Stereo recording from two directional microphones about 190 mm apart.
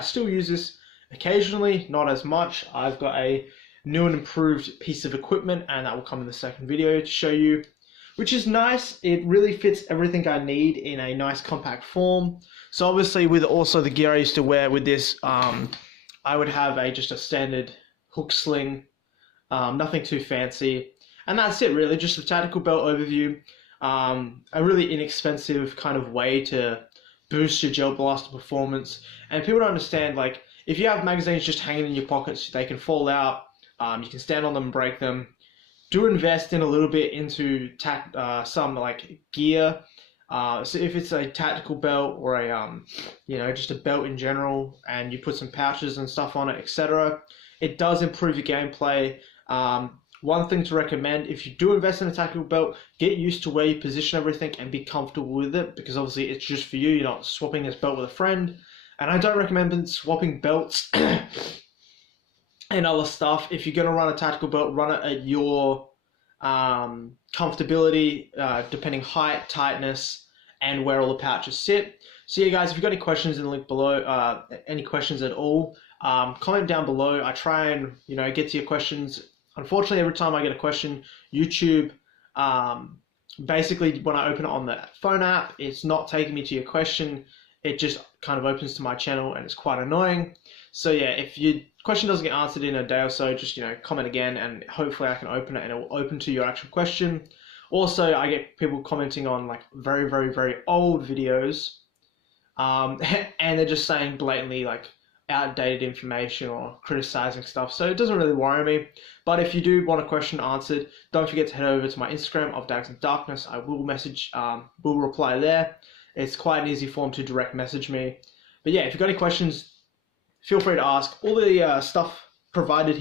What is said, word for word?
I still use this occasionally, not as much. I've got a new and improved piece of equipment, and that will come in the second video to show you, which is nice. It really fits everything I need in a nice compact form. So obviously with also the gear I used to wear with this, um, I would have a just a standard hook sling, um, nothing too fancy. And that's it really, just a tactical belt overview. Um, a really inexpensive kind of way to boost your gel blaster performance. And people don't understand, like, if you have magazines just hanging in your pockets, they can fall out, um, you can stand on them and break them. Do invest in a little bit into tac uh, some like gear. Uh, so if it's a tactical belt or a, um, you know, just a belt in general, and you put some pouches and stuff on it, et cetera, it does improve your gameplay. Um, One thing to recommend, if you do invest in a tactical belt, get used to where you position everything and be comfortable with it, because obviously it's just for you. You're not swapping this belt with a friend. And I don't recommend swapping belts and other stuff. If you're going to run a tactical belt, run it at your um, comfortability, uh, depending height, tightness, and where all the pouches sit. So yeah, guys, if you've got any questions in the link below, uh, any questions at all, um, comment down below. I try and, you know, get to your questions. Unfortunately, every time I get a question, YouTube, um, basically when I open it on the phone app, it's not taking me to your question. It just kind of opens to my channel, and it's quite annoying. So yeah, if your question doesn't get answered in a day or so, just, you know, comment again, and hopefully I can open it and it will open to your actual question. Also, I get people commenting on like very, very, very old videos, um, and they're just saying blatantly like outdated information or criticizing stuff, so it doesn't really worry me. But if you do want a question answered, don't forget to head over to my Instagram of Dags in Darkness. I will message, um, will reply there. It's quite an easy form to direct message me. But yeah, if you've got any questions, feel free to ask. All the uh, stuff provided here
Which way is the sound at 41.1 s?
30° left (ahead or behind).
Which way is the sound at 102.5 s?
30° left (ahead or behind).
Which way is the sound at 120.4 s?
30° left (ahead or behind).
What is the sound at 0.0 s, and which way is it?
Speech, 30° left (ahead or behind).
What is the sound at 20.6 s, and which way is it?
Speech, 35° left (ahead or behind).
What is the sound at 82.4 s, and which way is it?
Speech, 30° left (ahead or behind).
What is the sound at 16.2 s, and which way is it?
Speech, 40° left (ahead or behind).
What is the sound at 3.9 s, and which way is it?
Speech, 30° left (ahead or behind).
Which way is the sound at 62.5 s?
35° left (ahead or behind).